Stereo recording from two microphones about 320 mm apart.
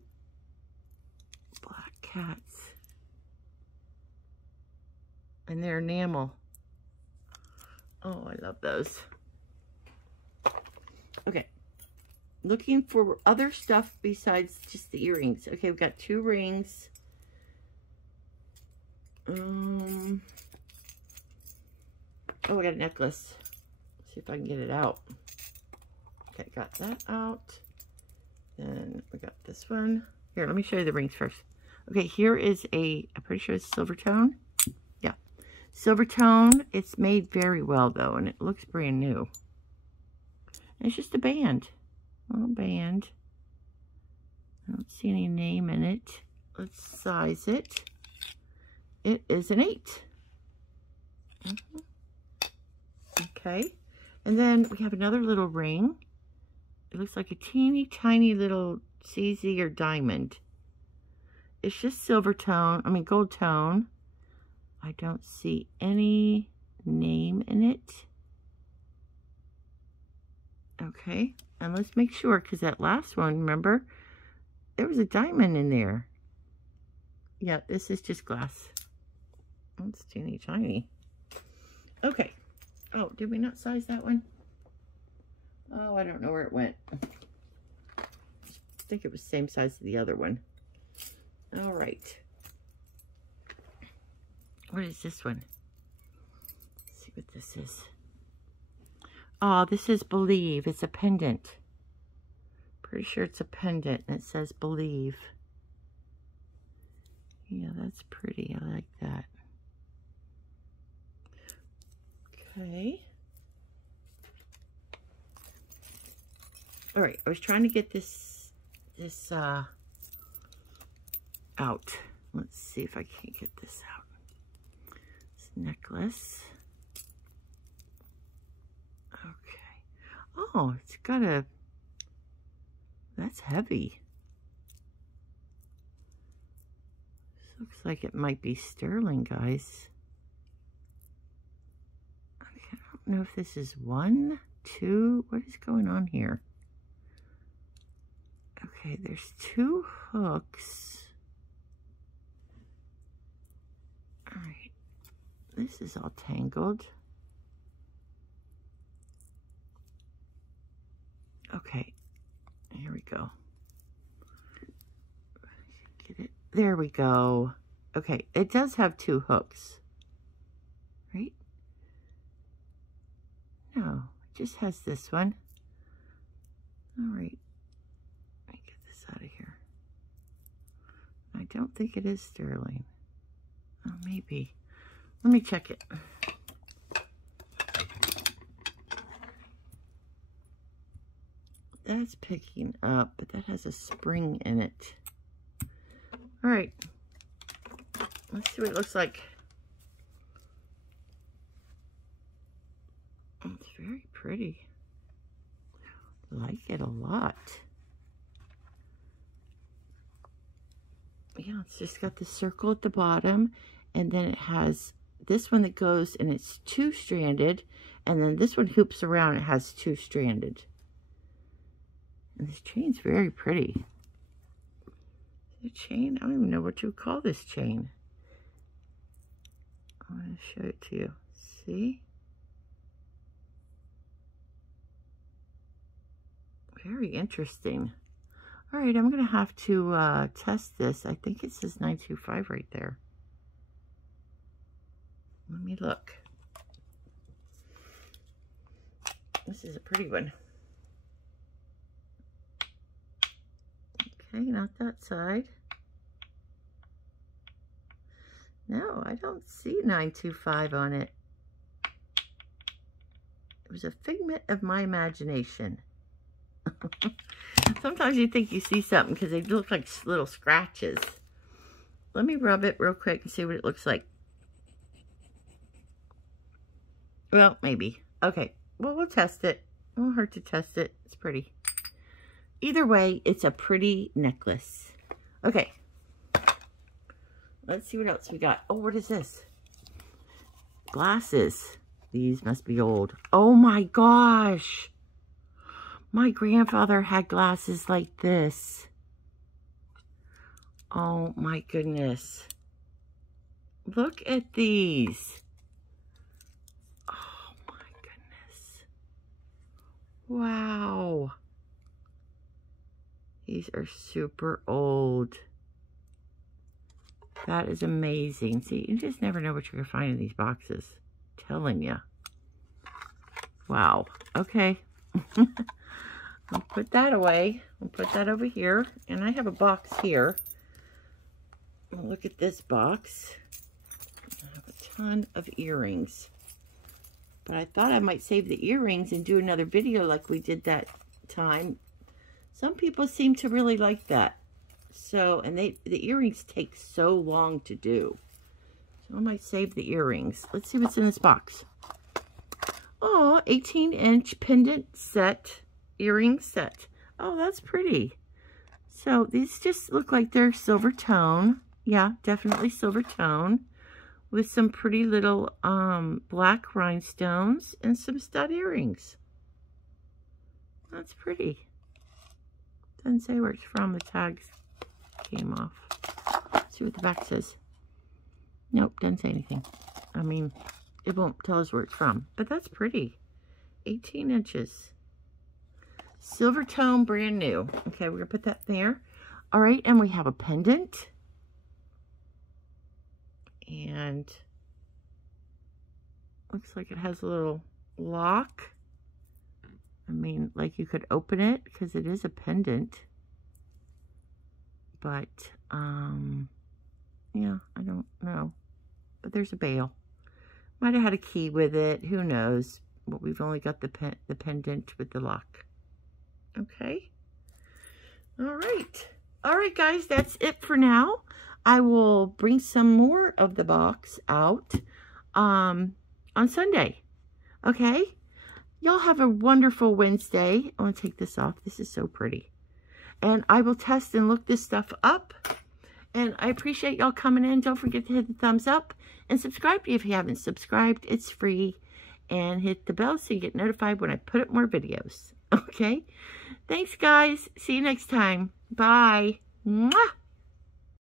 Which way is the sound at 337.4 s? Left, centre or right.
Right.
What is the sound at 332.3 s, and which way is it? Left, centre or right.
Keys jangling, right.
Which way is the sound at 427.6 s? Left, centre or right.
Centre.